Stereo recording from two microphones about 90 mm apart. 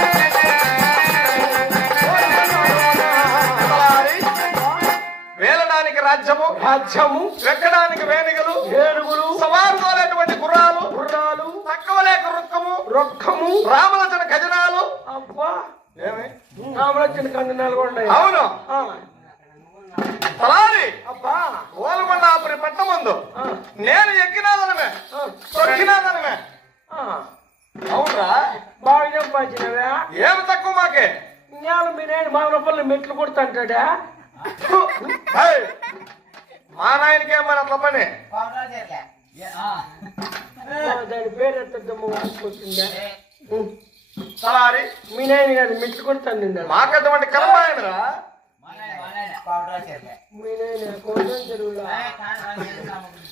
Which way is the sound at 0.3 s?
20° left (ahead or behind).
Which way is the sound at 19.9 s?
15° left (ahead or behind).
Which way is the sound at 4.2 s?
25° left (ahead or behind).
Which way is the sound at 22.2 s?
20° left (ahead or behind).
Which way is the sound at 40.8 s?
5° left (ahead or behind).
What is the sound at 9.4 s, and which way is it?
Speech, 15° left (ahead or behind).